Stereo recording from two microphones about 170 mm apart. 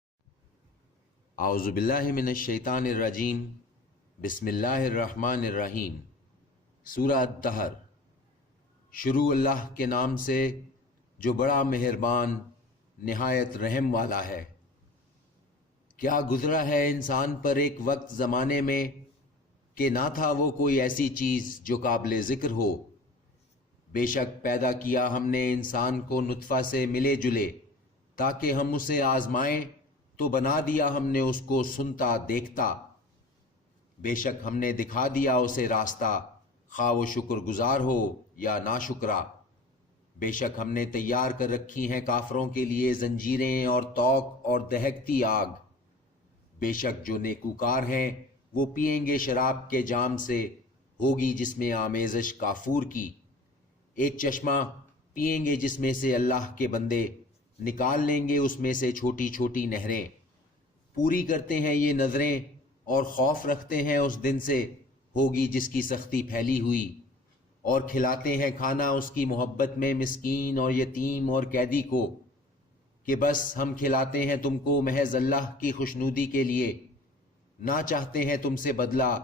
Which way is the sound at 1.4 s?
55° left (ahead or behind).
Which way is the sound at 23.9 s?
55° left (ahead or behind).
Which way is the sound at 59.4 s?
50° left (ahead or behind).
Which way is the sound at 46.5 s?
55° left (ahead or behind).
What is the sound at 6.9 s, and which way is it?
A man's voice, 55° left (ahead or behind).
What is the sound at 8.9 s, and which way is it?
A man's voice, 55° left (ahead or behind).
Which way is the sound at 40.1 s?
50° left (ahead or behind).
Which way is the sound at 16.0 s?
55° left (ahead or behind).